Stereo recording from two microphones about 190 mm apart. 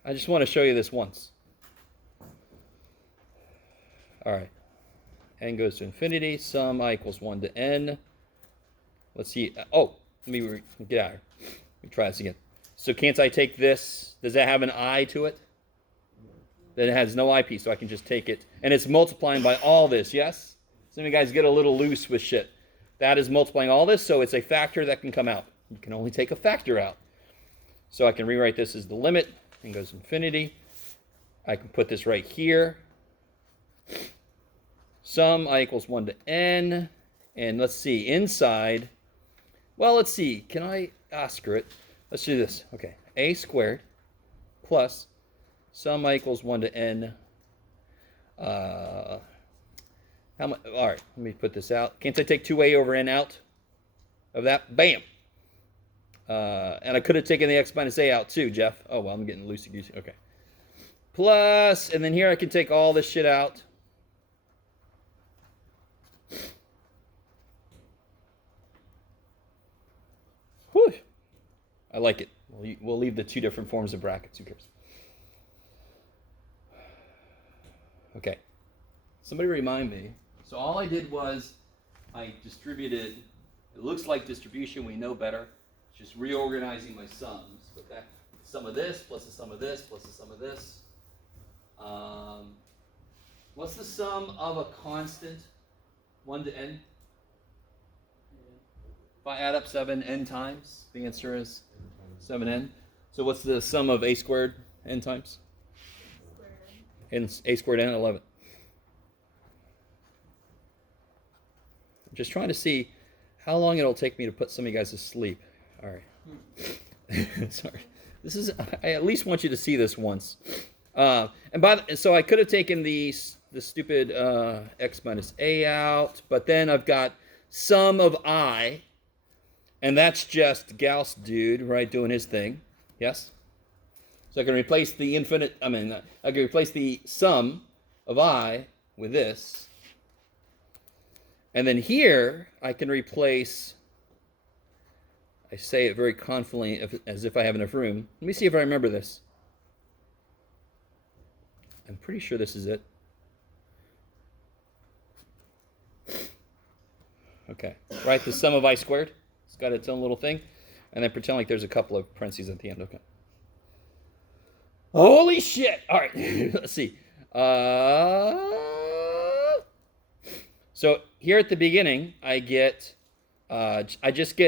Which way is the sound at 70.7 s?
55° left (ahead or behind).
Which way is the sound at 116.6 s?
50° left (ahead or behind).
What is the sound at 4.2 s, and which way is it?
Speech, 50° left (ahead or behind).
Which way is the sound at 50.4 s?
55° left (ahead or behind).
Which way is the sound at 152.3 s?
60° left (ahead or behind).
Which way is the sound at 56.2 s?
55° left (ahead or behind).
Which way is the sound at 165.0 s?
65° left (ahead or behind).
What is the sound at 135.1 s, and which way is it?
Speech, 50° left (ahead or behind).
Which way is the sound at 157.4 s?
50° left (ahead or behind).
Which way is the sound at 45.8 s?
50° left (ahead or behind).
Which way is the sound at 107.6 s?
50° left (ahead or behind).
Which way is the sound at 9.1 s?
50° left (ahead or behind).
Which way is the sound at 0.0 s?
55° left (ahead or behind).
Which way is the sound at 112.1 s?
50° left (ahead or behind).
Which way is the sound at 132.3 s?
50° left (ahead or behind).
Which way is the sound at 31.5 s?
50° left (ahead or behind).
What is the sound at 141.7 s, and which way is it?
Speech, 50° left (ahead or behind).